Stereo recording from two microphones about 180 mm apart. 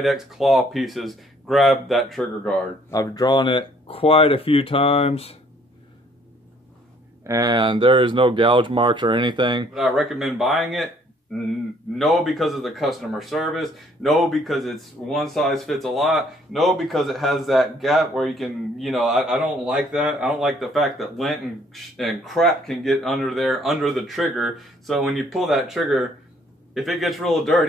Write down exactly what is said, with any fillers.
X claw pieces grab that trigger guard. I've drawn it quite a few times and there is no gouge marks or anything. But I recommend buying it. No, because of the customer service. No, because it's one size fits a lot. No, because it has that gap where you can, you know, I, I don't like that. I don't like the fact that lint and, and crap can get under there, under the trigger. So when you pull that trigger, if it gets real dirty,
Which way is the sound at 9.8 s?
Centre (ahead or behind).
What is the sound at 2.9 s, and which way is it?
Speech, 20° left (ahead or behind).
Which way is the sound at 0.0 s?
Centre (ahead or behind).